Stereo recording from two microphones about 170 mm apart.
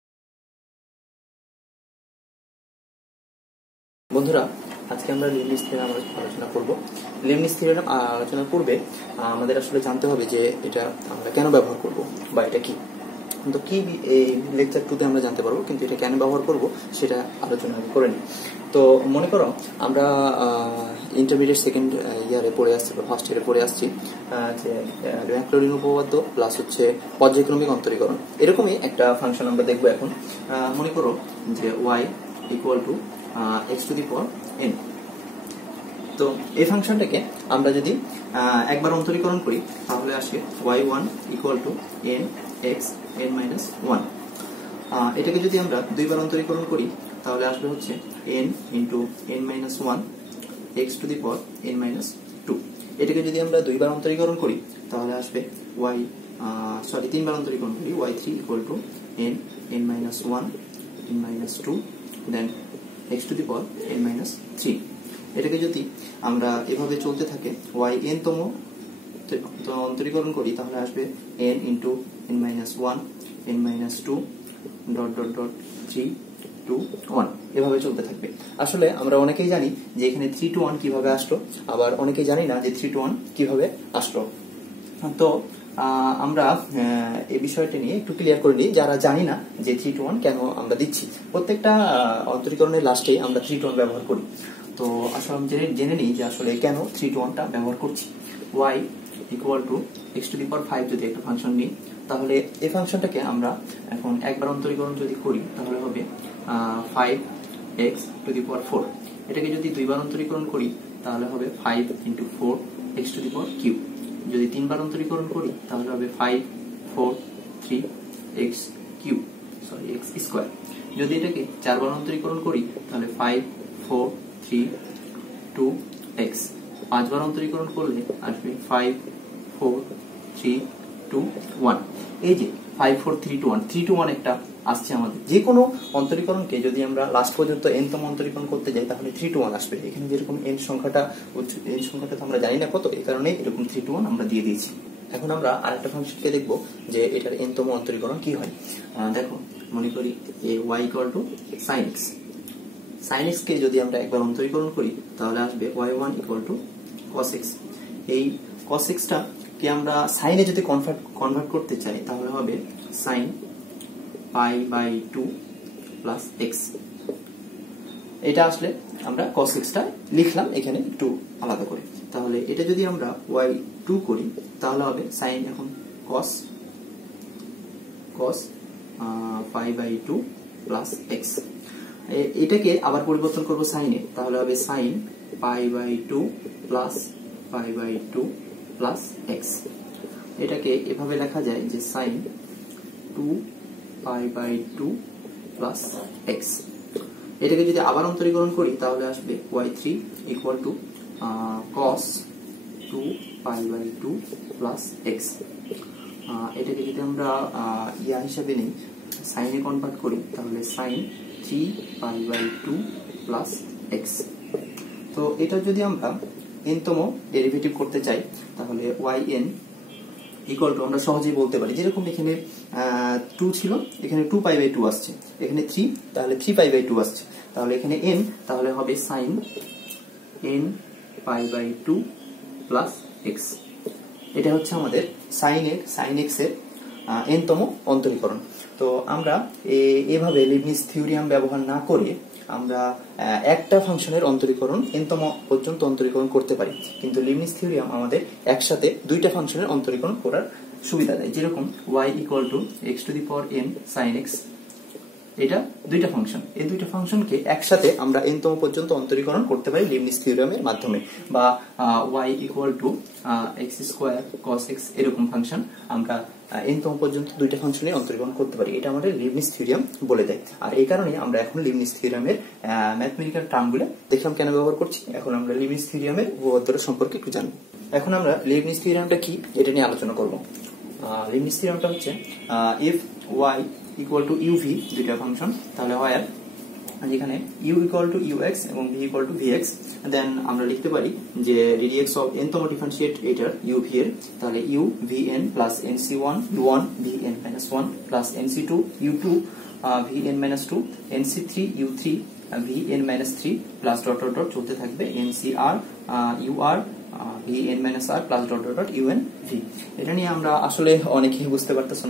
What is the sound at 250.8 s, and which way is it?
Speech, 10° left (ahead or behind).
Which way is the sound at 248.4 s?
25° left (ahead or behind).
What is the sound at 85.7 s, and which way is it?
Speech, 15° left (ahead or behind).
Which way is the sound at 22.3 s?
25° left (ahead or behind).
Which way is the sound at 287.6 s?
15° left (ahead or behind).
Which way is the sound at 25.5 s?
25° left (ahead or behind).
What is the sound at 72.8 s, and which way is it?
Speech, 15° left (ahead or behind).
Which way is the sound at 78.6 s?
25° left (ahead or behind).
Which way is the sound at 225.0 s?
20° left (ahead or behind).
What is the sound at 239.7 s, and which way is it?
Speech, 20° left (ahead or behind).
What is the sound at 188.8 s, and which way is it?
Speech, 15° left (ahead or behind).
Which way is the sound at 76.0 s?
10° left (ahead or behind).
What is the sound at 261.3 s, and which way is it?
Speech, 10° left (ahead or behind).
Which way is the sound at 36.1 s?
20° left (ahead or behind).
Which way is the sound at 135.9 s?
15° left (ahead or behind).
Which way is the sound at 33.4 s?
15° left (ahead or behind).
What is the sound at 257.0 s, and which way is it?
Speech, 15° left (ahead or behind).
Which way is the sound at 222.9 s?
20° left (ahead or behind).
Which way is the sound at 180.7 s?
20° left (ahead or behind).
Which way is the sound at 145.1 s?
15° left (ahead or behind).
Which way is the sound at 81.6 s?
30° left (ahead or behind).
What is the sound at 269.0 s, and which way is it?
Speech, 20° left (ahead or behind).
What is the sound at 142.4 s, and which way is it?
Speech, 25° left (ahead or behind).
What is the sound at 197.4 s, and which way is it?
A man's voice, 20° left (ahead or behind).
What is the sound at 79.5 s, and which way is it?
Speech, 15° left (ahead or behind).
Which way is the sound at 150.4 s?
20° left (ahead or behind).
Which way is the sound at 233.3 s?
10° left (ahead or behind).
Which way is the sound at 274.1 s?
25° left (ahead or behind).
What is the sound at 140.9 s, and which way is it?
Speech, 20° left (ahead or behind).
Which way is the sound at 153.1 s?
20° left (ahead or behind).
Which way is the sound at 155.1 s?
20° left (ahead or behind).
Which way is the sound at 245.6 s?
25° left (ahead or behind).